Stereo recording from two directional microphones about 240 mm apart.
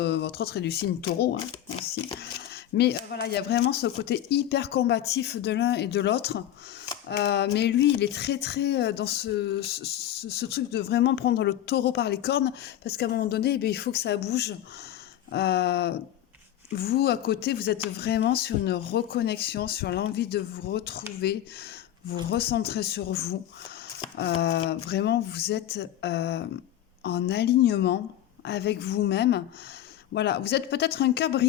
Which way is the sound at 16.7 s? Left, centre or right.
Left.